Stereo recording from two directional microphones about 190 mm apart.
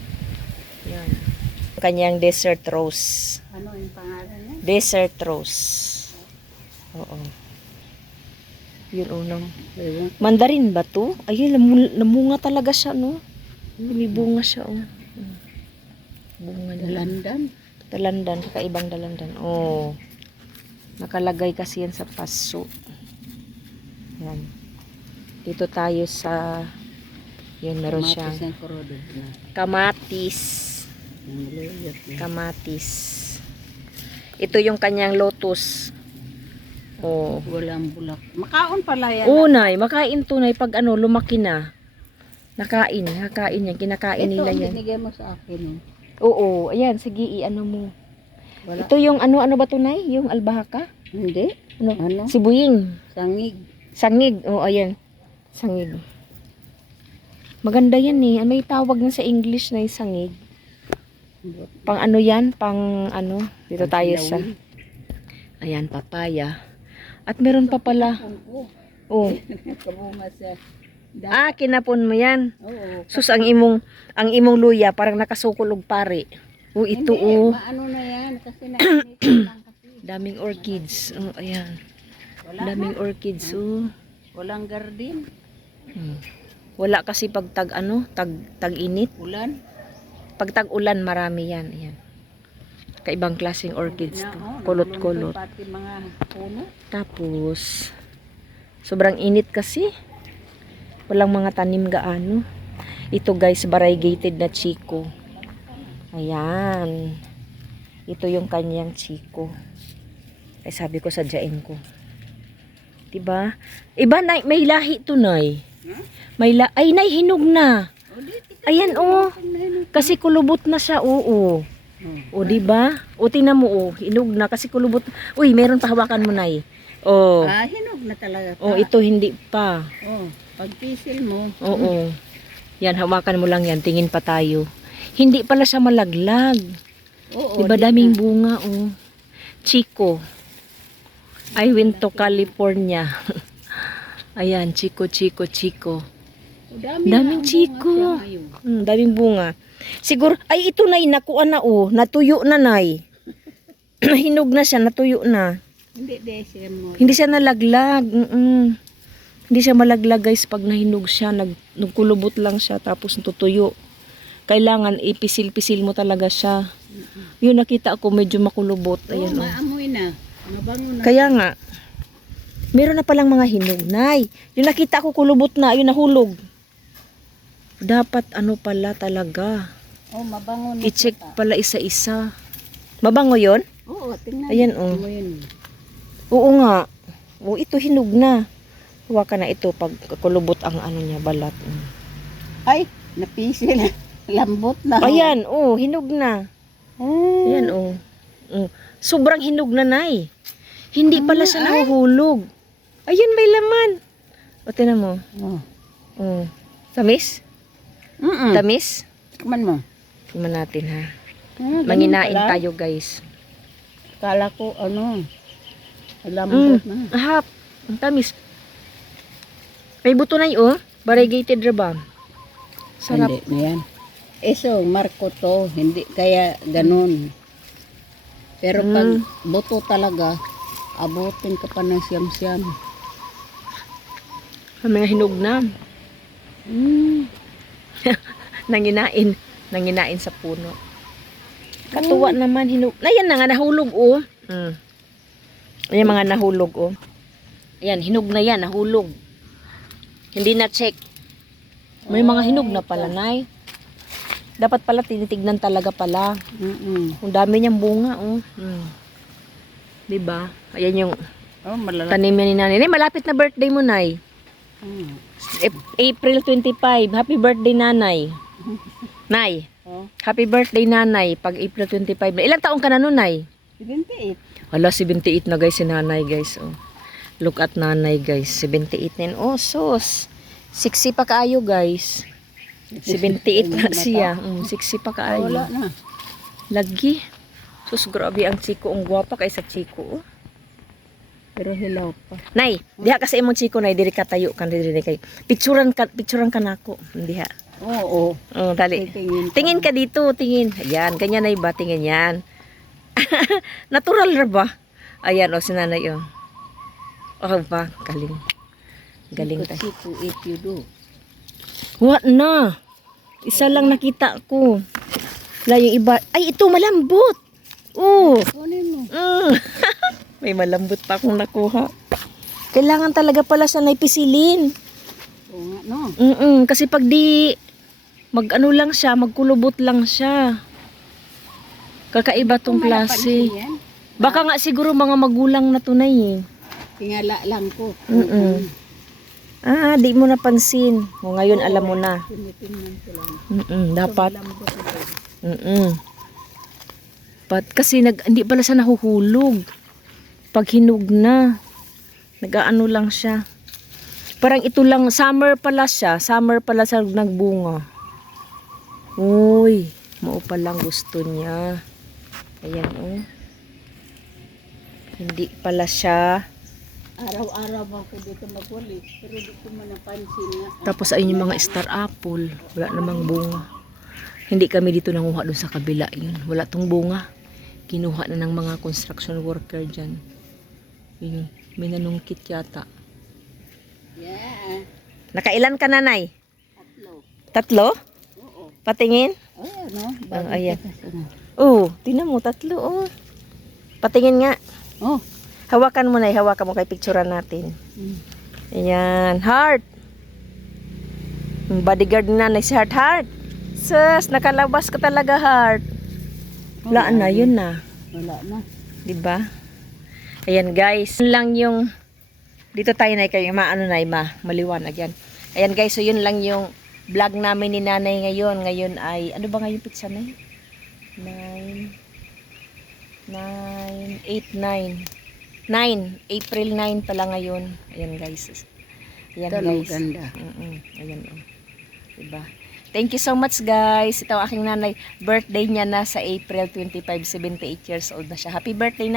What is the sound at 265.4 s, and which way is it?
Speech, 15° right (ahead or behind).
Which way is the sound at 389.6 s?
20° right (ahead or behind).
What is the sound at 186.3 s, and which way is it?
Speech, 15° right (ahead or behind).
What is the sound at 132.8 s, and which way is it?
Speech, 10° right (ahead or behind).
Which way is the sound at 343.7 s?
30° right (ahead or behind).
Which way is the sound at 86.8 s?
5° right (ahead or behind).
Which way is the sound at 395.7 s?
Centre (ahead or behind).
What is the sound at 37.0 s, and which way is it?
Speech, 5° left (ahead or behind).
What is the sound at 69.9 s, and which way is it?
Speech, 35° left (ahead or behind).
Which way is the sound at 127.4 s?
90° right.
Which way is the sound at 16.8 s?
20° left (ahead or behind).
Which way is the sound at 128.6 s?
35° right (ahead or behind).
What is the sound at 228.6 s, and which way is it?
Speech, 55° left (ahead or behind).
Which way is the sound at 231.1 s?
40° left (ahead or behind).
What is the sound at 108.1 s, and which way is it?
Speech, 10° right (ahead or behind).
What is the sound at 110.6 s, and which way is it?
Speech, 5° right (ahead or behind).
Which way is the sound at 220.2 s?
10° right (ahead or behind).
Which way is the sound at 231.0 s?
35° left (ahead or behind).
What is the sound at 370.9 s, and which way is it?
Speech, 15° right (ahead or behind).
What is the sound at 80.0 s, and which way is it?
Speech, 10° right (ahead or behind).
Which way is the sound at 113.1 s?
10° right (ahead or behind).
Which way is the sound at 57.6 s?
10° left (ahead or behind).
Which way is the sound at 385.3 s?
15° right (ahead or behind).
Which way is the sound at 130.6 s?
85° right.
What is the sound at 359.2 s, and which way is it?
Fowl, 15° right (ahead or behind).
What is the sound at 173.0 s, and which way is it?
Speech, 10° left (ahead or behind).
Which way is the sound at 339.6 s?
10° right (ahead or behind).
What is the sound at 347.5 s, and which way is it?
Speech, 5° right (ahead or behind).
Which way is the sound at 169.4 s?
60° right (ahead or behind).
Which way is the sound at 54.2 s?
10° left (ahead or behind).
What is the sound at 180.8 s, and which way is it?
Speech, 15° right (ahead or behind).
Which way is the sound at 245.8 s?
5° right (ahead or behind).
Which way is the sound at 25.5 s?
Centre (ahead or behind).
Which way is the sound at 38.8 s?
15° left (ahead or behind).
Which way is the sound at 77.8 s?
40° left (ahead or behind).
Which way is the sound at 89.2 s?
30° right (ahead or behind).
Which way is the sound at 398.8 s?
Centre (ahead or behind).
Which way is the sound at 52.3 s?
25° left (ahead or behind).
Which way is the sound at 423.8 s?
5° left (ahead or behind).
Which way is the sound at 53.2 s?
50° left (ahead or behind).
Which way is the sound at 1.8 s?
Centre (ahead or behind).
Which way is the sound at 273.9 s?
30° right (ahead or behind).